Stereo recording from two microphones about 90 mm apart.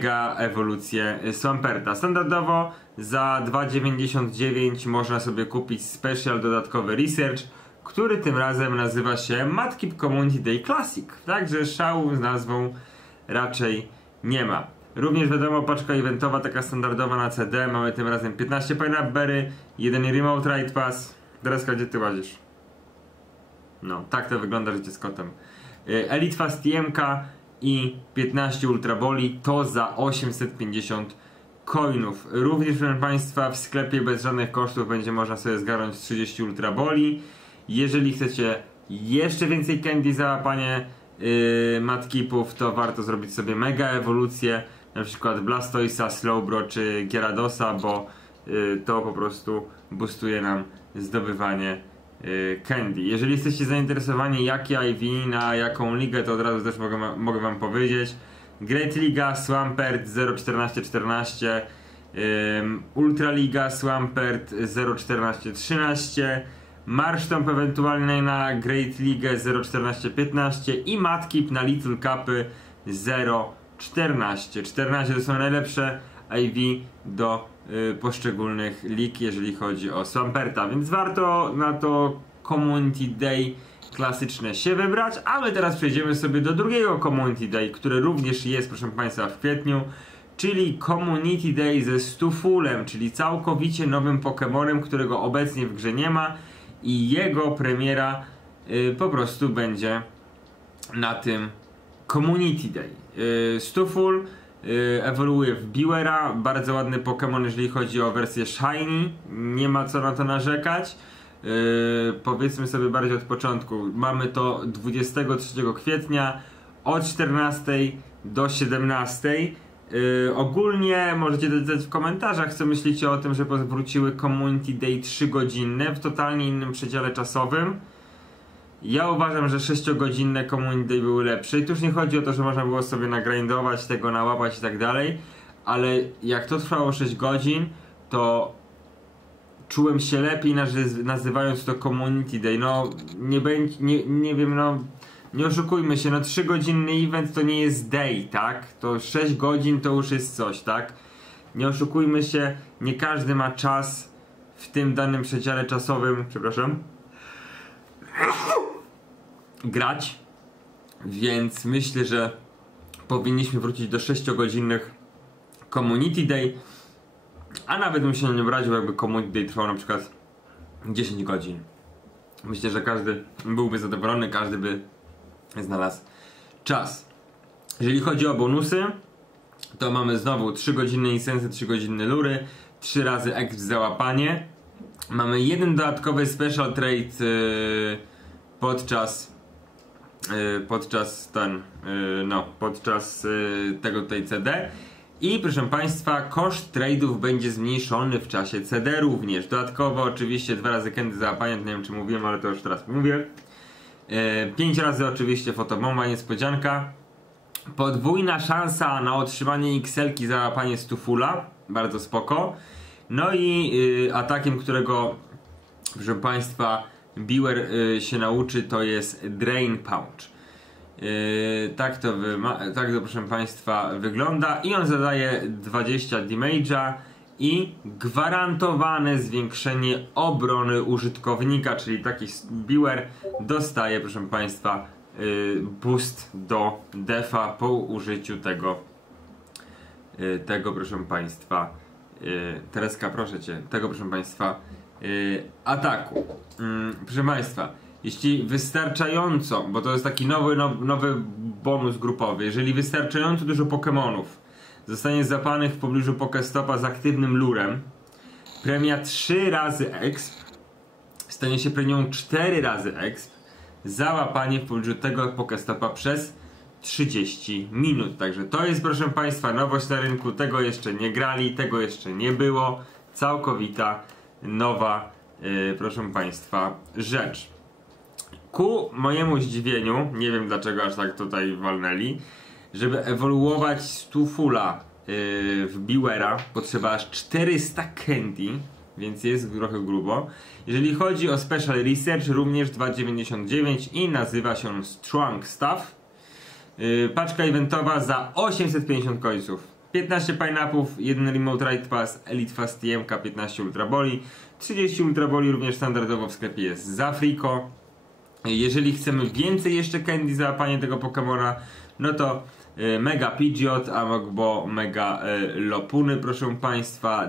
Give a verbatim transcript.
ewolucję Swamperta. Standardowo za dwa dziewięćdziesiąt dziewięć można sobie kupić special dodatkowy research, który tym razem nazywa się Mudkip Community Day Classic. Także szału z nazwą raczej nie ma. Również wiadomo, paczka eventowa, taka standardowa na C D. Mamy tym razem piętnaście Pineapple Berry, jeden Remote Ride Pass. Dreska, gdzie ty łazisz? No, tak to wygląda życie z kotem. Elite Fast I M K i piętnaście Ultra Boli, to za osiemset pięćdziesiąt coinów. Również, proszę Państwa, w sklepie bez żadnych kosztów będzie można sobie zgarnąć trzydzieści Ultra Boli. Jeżeli chcecie jeszcze więcej candy za łapanie yy, Mudkipów, to warto zrobić sobie mega ewolucję, na przykład Blastoisa, Slowbro czy Gyaradosa, bo yy, to po prostu boostuje nam zdobywanie yy, candy. Jeżeli jesteście zainteresowani jakie I V, na jaką ligę, to od razu też mogę, mogę wam powiedzieć. Great Liga, Swampert zero czternaście czternaście, yy, Ultra Liga, Swampert zero czternaście trzynaście, Marsztomp ewentualnie na Great League zero czternaście piętnaście i Mudkip na Little Cupy zero czternaście czternaście. To są najlepsze I V do y, poszczególnych lig, jeżeli chodzi o Swamperta, więc warto na to Community Day klasyczne się wybrać. A my teraz przejdziemy sobie do drugiego Community Day, które również jest, proszę Państwa, w kwietniu, czyli Community Day ze Stufulem, czyli całkowicie nowym Pokemonem, którego obecnie w grze nie ma. I jego premiera y, po prostu będzie na tym Community Day. Y, Stuful y, ewoluuje w Biwera, bardzo ładny Pokémon, jeżeli chodzi o wersję Shiny, nie ma co na to narzekać. Y, powiedzmy sobie bardziej od początku, mamy to dwudziestego trzeciego kwietnia od czternastej do siedemnastej. Yy, ogólnie możecie dodać w komentarzach, co myślicie o tym, że powróciły Community Day trzygodzinne w totalnie innym przedziale czasowym. Ja uważam, że sześciogodzinne Community Day były lepsze i tu już nie chodzi o to, że można było sobie nagrindować, tego nałapać i tak dalej, ale jak to trwało sześć godzin, to czułem się lepiej nazywając to Community Day. No nie będzie, nie, nie wiem, no nie oszukujmy się, no trzygodzinny event to nie jest day, tak? To sześć godzin to już jest coś, tak? Nie oszukujmy się, nie każdy ma czas w tym danym przedziale czasowym, przepraszam, grać, więc myślę, że powinniśmy wrócić do sześciogodzinnych Community Day, a nawet bym się nie obraził, jakby Community Day trwał na przykład dziesięć godzin. Myślę, że każdy byłby zadowolony, każdy by znalazł czas. Jeżeli chodzi o bonusy, to mamy znowu trzy godziny insensy, trzy godziny lury, trzy razy exp załapanie. Mamy jeden dodatkowy special trade yy, podczas yy, podczas ten, yy, no, podczas yy, tego tutaj C D. I proszę Państwa, koszt trade'ów będzie zmniejszony w czasie C D również. Dodatkowo oczywiście dwa razy candy załapania, nie wiem czy mówiłem, ale to już teraz mówię. Yy, pięć razy oczywiście fotobomba, niespodzianka. Podwójna szansa na otrzymanie X L-ki za łapanie stu fulla, bardzo spoko. No i yy, atakiem, którego proszę Państwa Biwer yy, się nauczy, to jest Drain Punch. Yy, tak, to tak to proszę Państwa wygląda i on zadaje dwadzieścia damage'a i gwarantowane zwiększenie obrony użytkownika, czyli taki Biwer dostaje proszę Państwa boost do defa po użyciu tego tego proszę Państwa Tereska, proszę Cię, tego proszę Państwa ataku. Proszę Państwa, jeśli wystarczająco, bo to jest taki nowy, nowy bonus grupowy, jeżeli wystarczająco dużo Pokemonów zostanie zapanych w pobliżu Pokestopa z aktywnym lurem, premia trzy razy exp stanie się premią cztery razy exp za łapanie w pobliżu tego Pokestopa przez trzydzieści minut. Także to jest proszę Państwa nowość na rynku, tego jeszcze nie grali, tego jeszcze nie było. Całkowita nowa yy, proszę Państwa rzecz. Ku mojemu zdziwieniu, nie wiem dlaczego aż tak tutaj walnęli, żeby ewoluować stu fulla yy, w Biwera potrzeba aż czterysta candy, więc jest trochę grubo. Jeżeli chodzi o Special Research, również dwa dziewięćdziesiąt dziewięć i nazywa się Strong Stuff. Yy, paczka eventowa za osiemset pięćdziesiąt końców. piętnaście pineapów, jeden Remote Ride Pass, Elite Fast T M K, piętnaście Ultra Boli, trzydzieści Ultra Boli również standardowo w sklepie jest za friko. Jeżeli chcemy więcej jeszcze candy za łapanie tego Pokemona, no to yy, Mega Pidgeot albo Mega yy, Lopuny proszę Państwa.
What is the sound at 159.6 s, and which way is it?
Speech, 10° left (ahead or behind).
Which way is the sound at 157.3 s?
10° left (ahead or behind).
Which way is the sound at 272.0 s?
10° left (ahead or behind).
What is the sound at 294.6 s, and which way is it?
Speech, 10° left (ahead or behind).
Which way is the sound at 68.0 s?
5° left (ahead or behind).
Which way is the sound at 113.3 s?
10° left (ahead or behind).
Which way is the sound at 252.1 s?
5° left (ahead or behind).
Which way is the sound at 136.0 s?
10° left (ahead or behind).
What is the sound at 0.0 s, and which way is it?
Speech, 5° left (ahead or behind).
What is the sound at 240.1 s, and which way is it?
Speech, 5° left (ahead or behind).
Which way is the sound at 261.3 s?
5° left (ahead or behind).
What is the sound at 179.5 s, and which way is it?
Speech, centre (ahead or behind).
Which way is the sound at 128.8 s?
10° left (ahead or behind).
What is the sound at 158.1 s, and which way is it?
A man's voice, 10° left (ahead or behind).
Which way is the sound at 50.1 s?
5° left (ahead or behind).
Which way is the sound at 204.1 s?
5° left (ahead or behind).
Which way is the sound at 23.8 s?
15° left (ahead or behind).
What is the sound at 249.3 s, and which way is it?
Speech, 10° left (ahead or behind).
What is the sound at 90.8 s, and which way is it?
Speech, 5° left (ahead or behind).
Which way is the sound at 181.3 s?
5° left (ahead or behind).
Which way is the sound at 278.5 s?
10° left (ahead or behind).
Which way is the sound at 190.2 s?
5° left (ahead or behind).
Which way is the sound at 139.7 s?
10° left (ahead or behind).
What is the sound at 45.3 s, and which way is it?
Speech, 10° left (ahead or behind).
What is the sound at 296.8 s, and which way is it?
Speech, 5° left (ahead or behind).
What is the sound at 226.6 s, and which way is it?
Speech, 10° left (ahead or behind).